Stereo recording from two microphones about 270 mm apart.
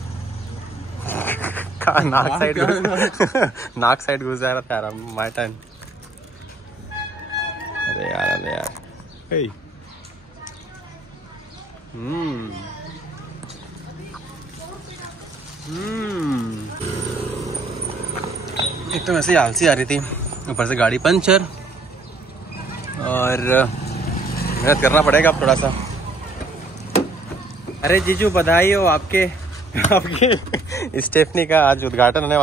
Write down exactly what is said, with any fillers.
नाक साइड नाक साइड घुस जा रहा था यार माय टर्न। अरे यार अरे यार हे हम्म हम्म एक तो वैसे आलसी आ रही थी, ऊपर से गाड़ी पंचर, और मेहनत करना पड़ेगा अब थोड़ा सा। अरे जीजू बधाई हो, आपके आपके स्टेफनी का आज उद्घाटन होने वाला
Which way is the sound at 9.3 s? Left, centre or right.
Left.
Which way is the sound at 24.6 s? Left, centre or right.
Centre.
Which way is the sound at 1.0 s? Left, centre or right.
Centre.